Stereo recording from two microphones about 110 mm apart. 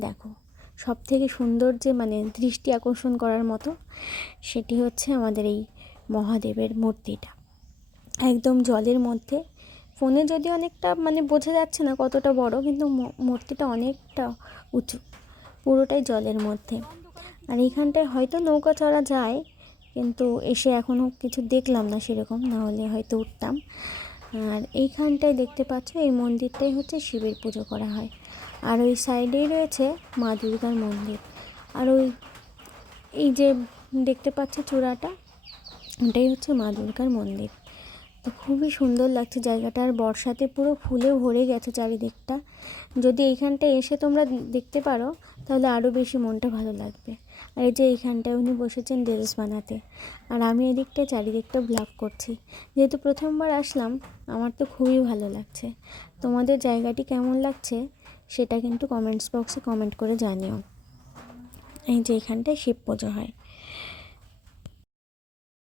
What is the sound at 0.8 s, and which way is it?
A woman's voice, 25° left (ahead or behind).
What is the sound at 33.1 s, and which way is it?
Speech, 20° left (ahead or behind).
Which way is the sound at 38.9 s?
25° left (ahead or behind).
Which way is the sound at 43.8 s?
35° left (ahead or behind).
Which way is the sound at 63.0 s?
50° left (ahead or behind).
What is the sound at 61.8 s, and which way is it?
A woman's voice, 45° left (ahead or behind).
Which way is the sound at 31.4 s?
25° left (ahead or behind).